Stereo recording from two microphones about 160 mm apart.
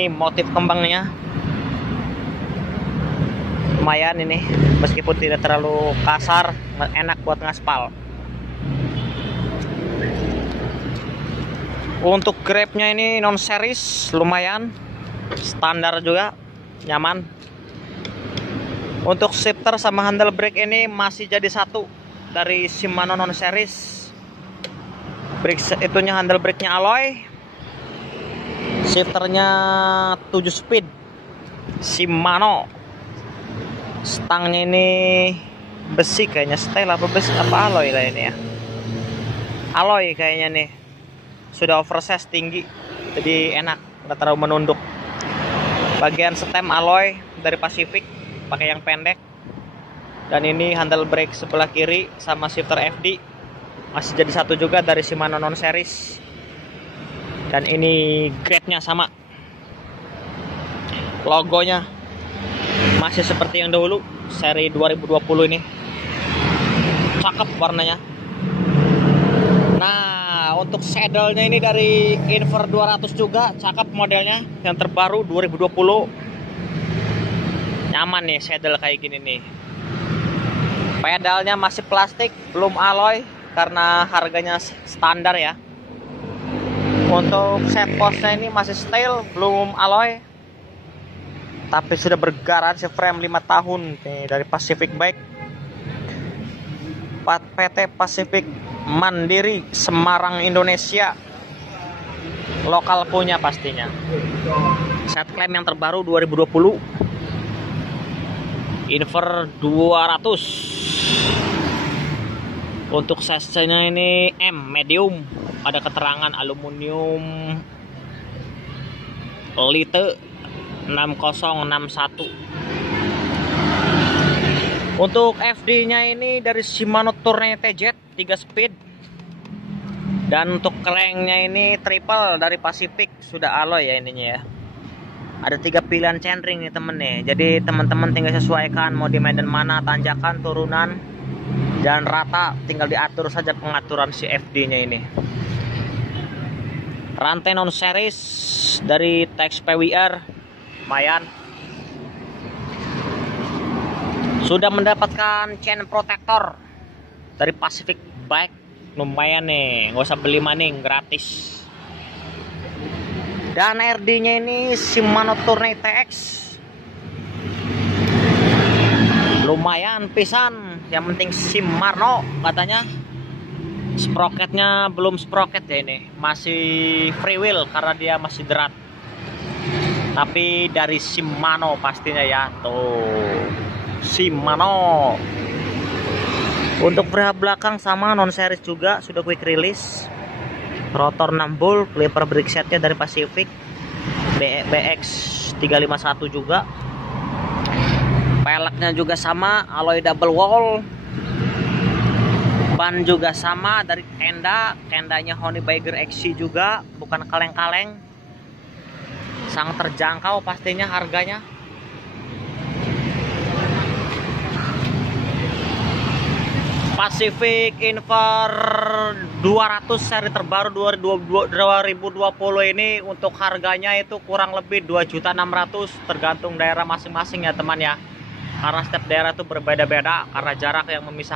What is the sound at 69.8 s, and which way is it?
Speech, 60° left (ahead or behind).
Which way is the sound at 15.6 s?
10° left (ahead or behind).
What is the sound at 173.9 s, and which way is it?
Speech, 45° left (ahead or behind).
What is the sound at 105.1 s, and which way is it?
Speech, 20° left (ahead or behind).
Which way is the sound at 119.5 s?
50° left (ahead or behind).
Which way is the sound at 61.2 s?
30° left (ahead or behind).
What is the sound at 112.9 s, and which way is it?
Speech, 50° left (ahead or behind).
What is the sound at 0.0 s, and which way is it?
Speech, 5° left (ahead or behind).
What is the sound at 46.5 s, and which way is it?
Speech, 20° left (ahead or behind).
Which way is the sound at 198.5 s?
20° left (ahead or behind).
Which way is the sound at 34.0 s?
25° left (ahead or behind).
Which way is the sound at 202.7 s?
20° left (ahead or behind).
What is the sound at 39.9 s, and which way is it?
A man's voice, 15° left (ahead or behind).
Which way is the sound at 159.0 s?
40° left (ahead or behind).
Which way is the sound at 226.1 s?
10° left (ahead or behind).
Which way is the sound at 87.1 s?
10° left (ahead or behind).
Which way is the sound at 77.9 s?
30° left (ahead or behind).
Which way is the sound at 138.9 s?
15° left (ahead or behind).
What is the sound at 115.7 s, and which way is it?
Speech, 45° left (ahead or behind).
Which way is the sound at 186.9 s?
15° left (ahead or behind).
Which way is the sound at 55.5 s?
15° left (ahead or behind).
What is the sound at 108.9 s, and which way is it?
Speech, 40° left (ahead or behind).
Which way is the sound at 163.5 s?
20° left (ahead or behind).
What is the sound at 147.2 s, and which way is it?
Speech, 40° left (ahead or behind).